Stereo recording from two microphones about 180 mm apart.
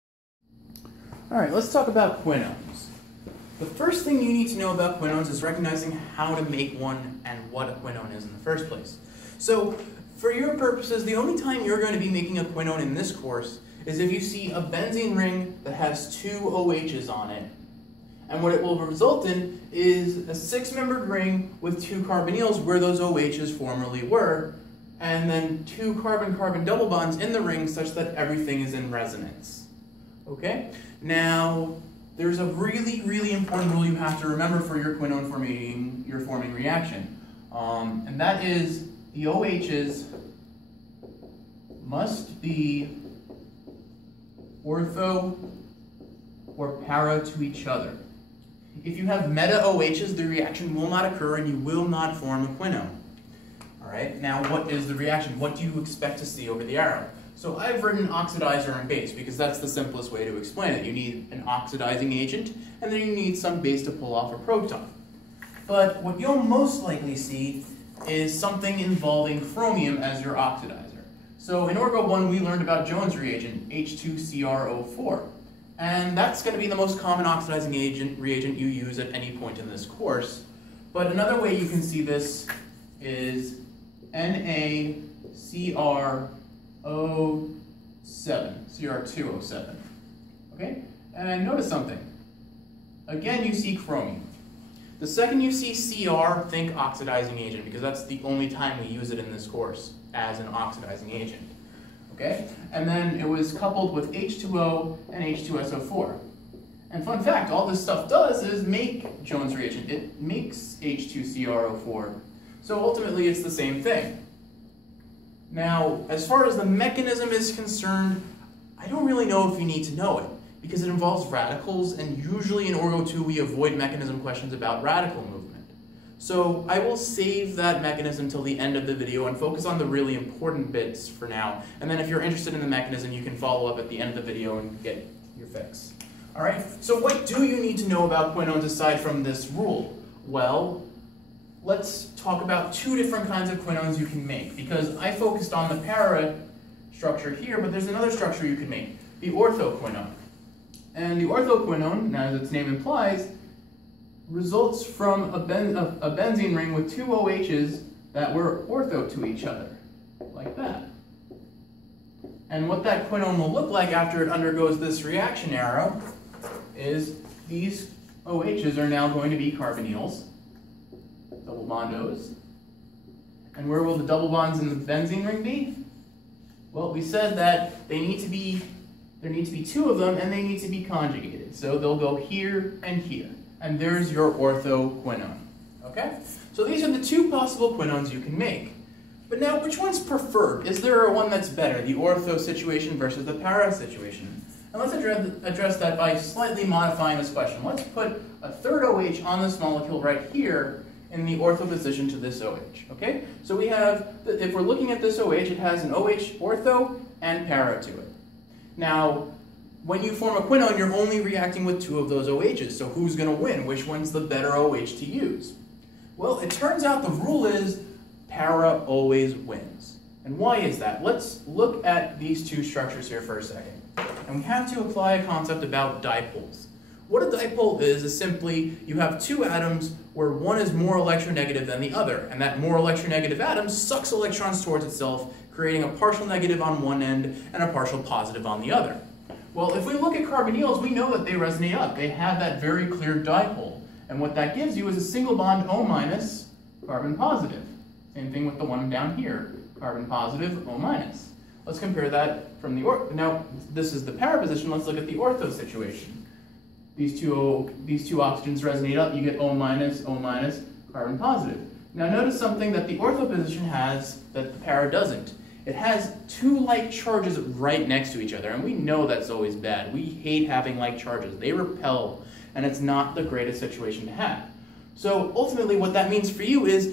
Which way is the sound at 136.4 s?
10° left (ahead or behind).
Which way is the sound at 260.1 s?
Centre (ahead or behind).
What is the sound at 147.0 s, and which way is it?
A man's voice, 15° left (ahead or behind).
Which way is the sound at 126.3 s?
15° left (ahead or behind).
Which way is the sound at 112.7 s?
15° left (ahead or behind).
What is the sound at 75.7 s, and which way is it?
Speech, 15° left (ahead or behind).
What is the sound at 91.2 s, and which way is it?
Speech, 10° left (ahead or behind).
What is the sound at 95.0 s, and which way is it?
Speech, 20° left (ahead or behind).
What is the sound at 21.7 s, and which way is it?
A woman's voice, 15° left (ahead or behind).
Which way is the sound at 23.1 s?
15° left (ahead or behind).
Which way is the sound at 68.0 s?
10° left (ahead or behind).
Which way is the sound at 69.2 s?
10° left (ahead or behind).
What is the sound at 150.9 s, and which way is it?
Speech, 5° left (ahead or behind).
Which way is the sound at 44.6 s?
5° left (ahead or behind).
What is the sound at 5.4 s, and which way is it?
A woman's voice, 15° left (ahead or behind).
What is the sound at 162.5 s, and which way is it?
Speech, 5° left (ahead or behind).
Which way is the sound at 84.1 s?
10° left (ahead or behind).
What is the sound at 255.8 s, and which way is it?
Speech, 5° left (ahead or behind).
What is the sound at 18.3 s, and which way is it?
A woman's voice, 15° left (ahead or behind).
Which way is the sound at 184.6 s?
15° left (ahead or behind).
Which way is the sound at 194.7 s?
10° left (ahead or behind).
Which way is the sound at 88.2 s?
10° left (ahead or behind).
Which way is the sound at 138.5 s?
15° left (ahead or behind).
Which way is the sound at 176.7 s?
5° left (ahead or behind).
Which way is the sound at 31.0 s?
10° left (ahead or behind).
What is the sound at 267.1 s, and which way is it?
Speech, 5° left (ahead or behind).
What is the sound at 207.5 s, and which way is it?
A man's voice, 20° left (ahead or behind).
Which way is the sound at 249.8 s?
5° left (ahead or behind).